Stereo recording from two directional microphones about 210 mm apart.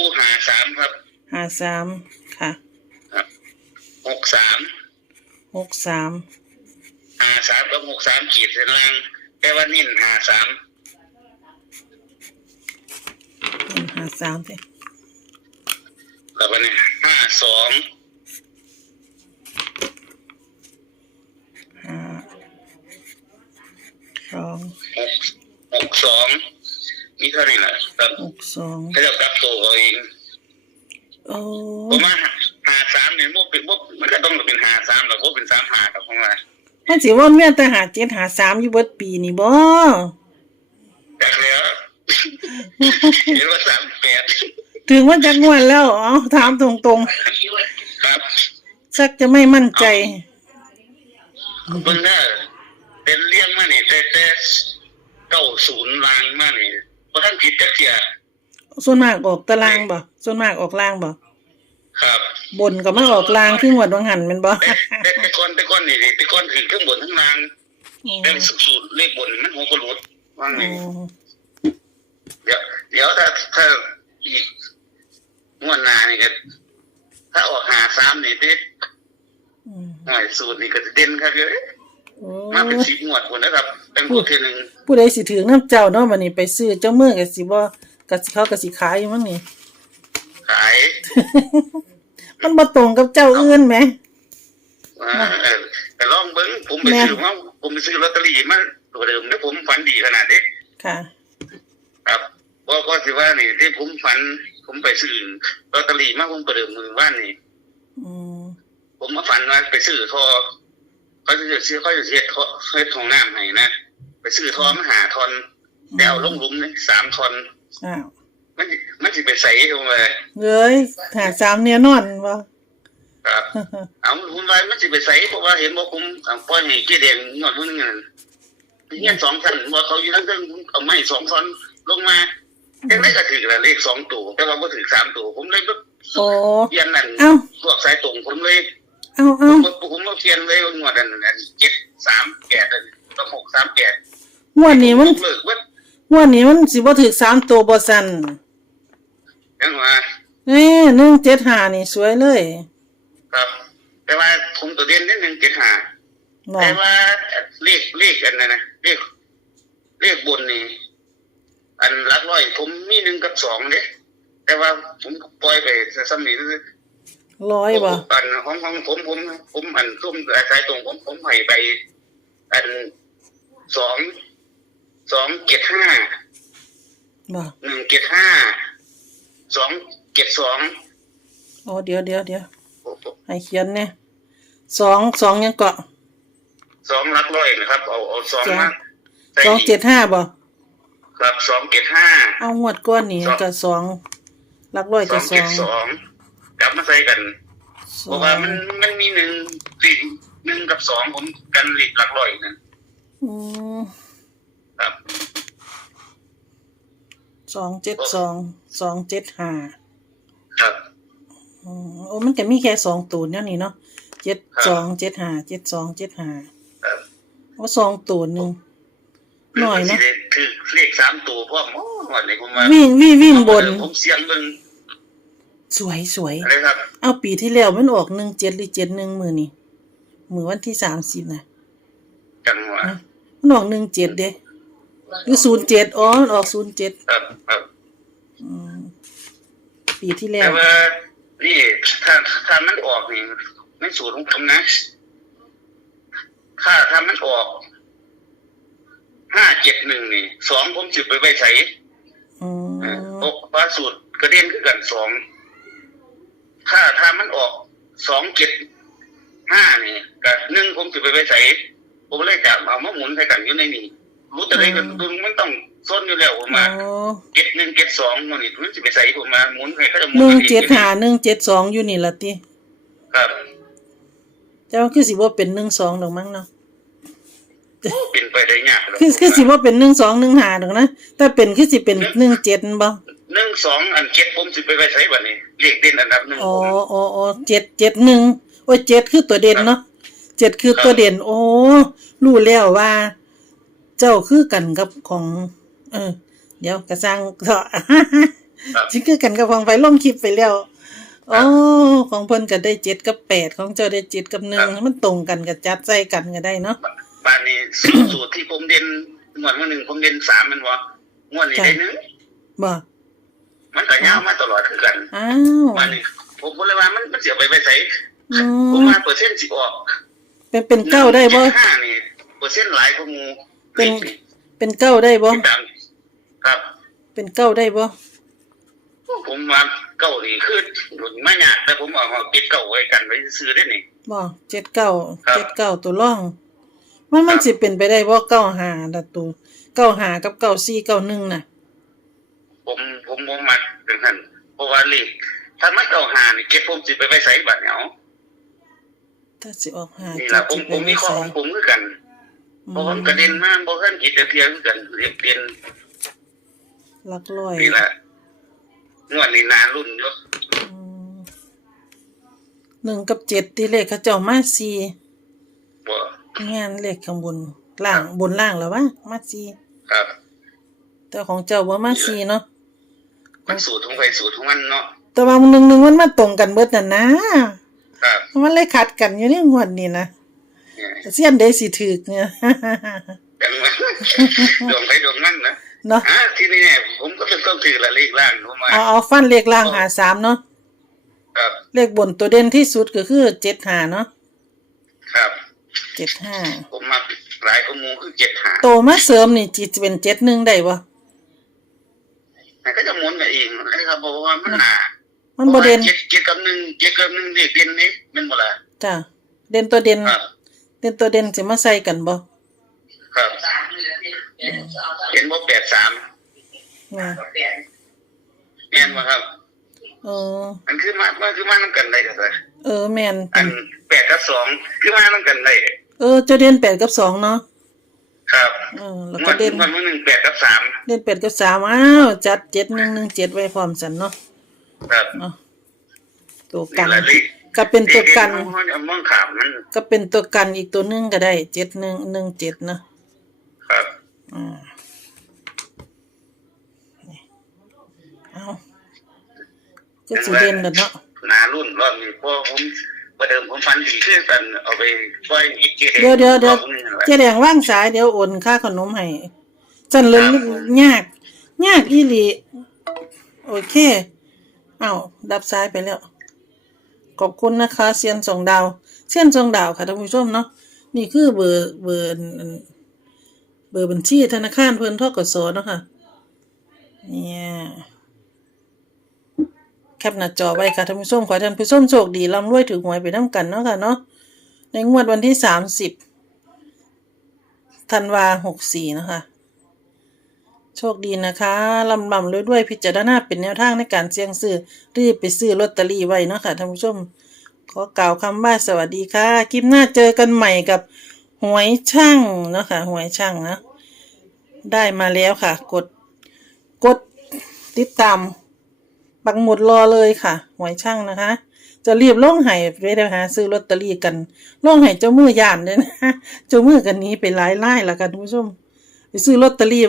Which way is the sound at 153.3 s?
20° right (ahead or behind).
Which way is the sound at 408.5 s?
Centre (ahead or behind).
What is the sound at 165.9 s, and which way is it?
Speech, 20° right (ahead or behind).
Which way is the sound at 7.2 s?
20° right (ahead or behind).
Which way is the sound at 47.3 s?
15° right (ahead or behind).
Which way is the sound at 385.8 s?
Centre (ahead or behind).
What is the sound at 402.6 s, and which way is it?
Speech, 20° right (ahead or behind).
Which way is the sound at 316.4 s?
20° right (ahead or behind).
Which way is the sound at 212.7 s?
5° right (ahead or behind).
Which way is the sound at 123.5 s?
Centre (ahead or behind).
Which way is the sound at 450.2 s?
Centre (ahead or behind).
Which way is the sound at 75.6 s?
20° right (ahead or behind).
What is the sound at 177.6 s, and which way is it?
Speech, 15° right (ahead or behind).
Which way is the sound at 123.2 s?
20° right (ahead or behind).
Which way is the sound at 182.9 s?
15° right (ahead or behind).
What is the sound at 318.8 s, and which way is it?
A man's voice, 20° right (ahead or behind).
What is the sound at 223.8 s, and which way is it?
Speech, 25° right (ahead or behind).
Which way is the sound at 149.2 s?
20° right (ahead or behind).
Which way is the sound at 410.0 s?
20° right (ahead or behind).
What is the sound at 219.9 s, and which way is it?
Speech, 25° right (ahead or behind).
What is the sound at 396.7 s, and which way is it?
A man's voice, 20° right (ahead or behind).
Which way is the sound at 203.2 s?
Centre (ahead or behind).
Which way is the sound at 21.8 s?
Centre (ahead or behind).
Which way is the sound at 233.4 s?
10° right (ahead or behind).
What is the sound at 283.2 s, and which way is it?
Speech, 25° right (ahead or behind).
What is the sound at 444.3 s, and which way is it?
Speech, 5° right (ahead or behind).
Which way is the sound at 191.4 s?
20° right (ahead or behind).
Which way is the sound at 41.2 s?
20° right (ahead or behind).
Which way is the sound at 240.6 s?
20° right (ahead or behind).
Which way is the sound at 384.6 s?
20° right (ahead or behind).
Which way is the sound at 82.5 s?
15° right (ahead or behind).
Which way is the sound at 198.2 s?
20° right (ahead or behind).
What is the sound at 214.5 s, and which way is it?
Speech, 25° right (ahead or behind).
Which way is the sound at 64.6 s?
15° right (ahead or behind).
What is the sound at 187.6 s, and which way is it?
Speech, 20° right (ahead or behind).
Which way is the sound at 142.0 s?
15° right (ahead or behind).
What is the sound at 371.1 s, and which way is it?
Speech, centre (ahead or behind).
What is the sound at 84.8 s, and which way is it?
A woman's voice, centre (ahead or behind).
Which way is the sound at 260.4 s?
20° right (ahead or behind).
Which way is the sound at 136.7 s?
20° right (ahead or behind).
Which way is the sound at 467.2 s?
15° right (ahead or behind).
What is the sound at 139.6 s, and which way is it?
A man's voice, 20° right (ahead or behind).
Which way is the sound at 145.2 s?
20° right (ahead or behind).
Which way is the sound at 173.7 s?
15° right (ahead or behind).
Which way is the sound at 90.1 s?
20° right (ahead or behind).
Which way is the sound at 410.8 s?
Centre (ahead or behind).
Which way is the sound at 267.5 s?
25° right (ahead or behind).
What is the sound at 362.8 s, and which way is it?
Speech, centre (ahead or behind).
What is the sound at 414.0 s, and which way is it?
Speech, 20° right (ahead or behind).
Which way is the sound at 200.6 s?
20° right (ahead or behind).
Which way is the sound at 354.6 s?
20° right (ahead or behind).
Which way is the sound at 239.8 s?
Centre (ahead or behind).